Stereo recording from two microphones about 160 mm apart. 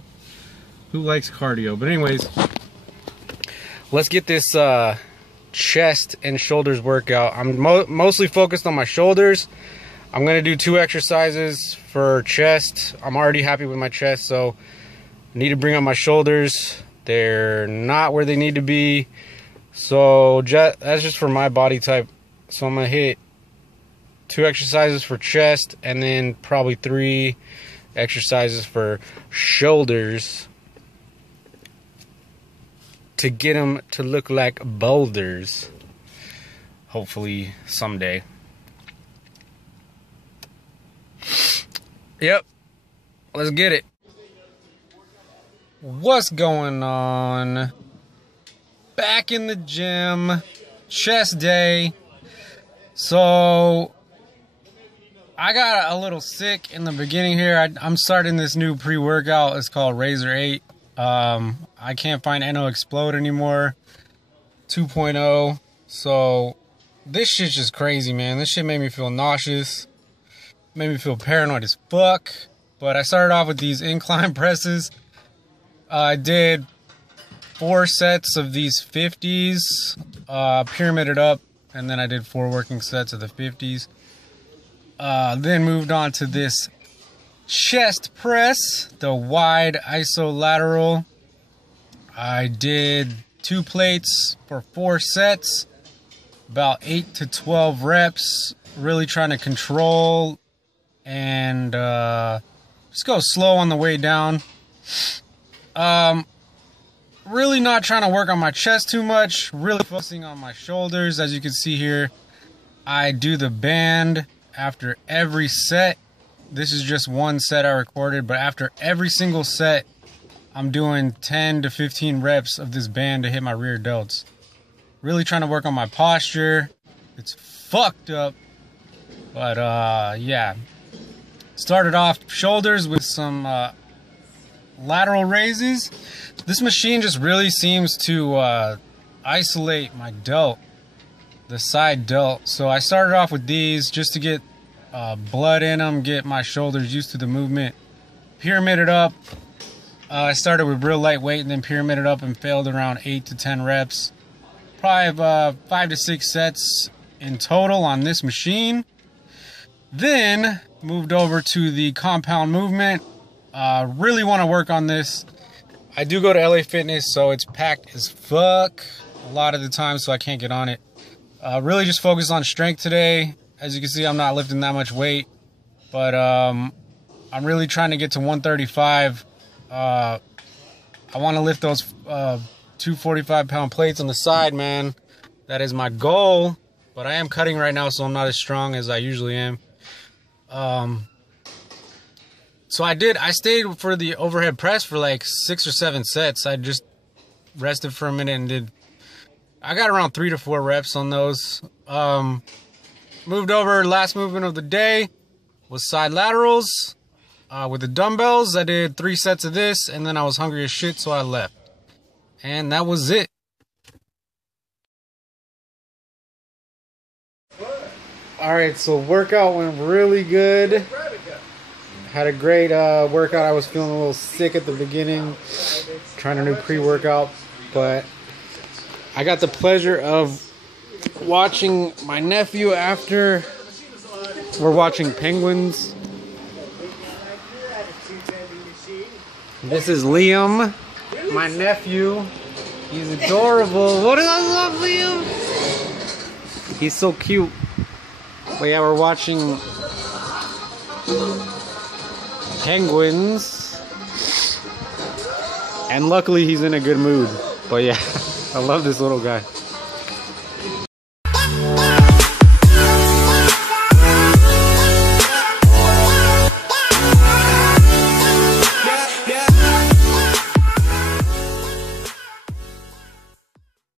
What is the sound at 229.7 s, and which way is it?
Speech, 15° right (ahead or behind).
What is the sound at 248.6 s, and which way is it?
Speech, 25° right (ahead or behind).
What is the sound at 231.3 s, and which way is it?
Speech, 10° right (ahead or behind).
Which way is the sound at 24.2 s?
10° right (ahead or behind).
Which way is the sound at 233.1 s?
15° right (ahead or behind).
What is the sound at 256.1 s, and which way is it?
Speech, 5° right (ahead or behind).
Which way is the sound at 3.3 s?
10° right (ahead or behind).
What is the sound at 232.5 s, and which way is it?
Speech, centre (ahead or behind).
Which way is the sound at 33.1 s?
10° right (ahead or behind).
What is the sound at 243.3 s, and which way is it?
Speech, 5° left (ahead or behind).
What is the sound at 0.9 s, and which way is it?
Speech, 10° right (ahead or behind).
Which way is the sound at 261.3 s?
Centre (ahead or behind).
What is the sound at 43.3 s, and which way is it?
Speech, centre (ahead or behind).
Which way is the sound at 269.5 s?
Centre (ahead or behind).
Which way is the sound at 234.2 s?
Centre (ahead or behind).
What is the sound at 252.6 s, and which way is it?
Speech, 30° right (ahead or behind).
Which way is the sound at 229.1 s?
Centre (ahead or behind).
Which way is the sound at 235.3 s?
10° right (ahead or behind).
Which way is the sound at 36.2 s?
5° right (ahead or behind).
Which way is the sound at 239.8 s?
Centre (ahead or behind).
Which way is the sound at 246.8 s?
5° right (ahead or behind).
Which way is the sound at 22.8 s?
10° right (ahead or behind).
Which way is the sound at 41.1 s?
10° right (ahead or behind).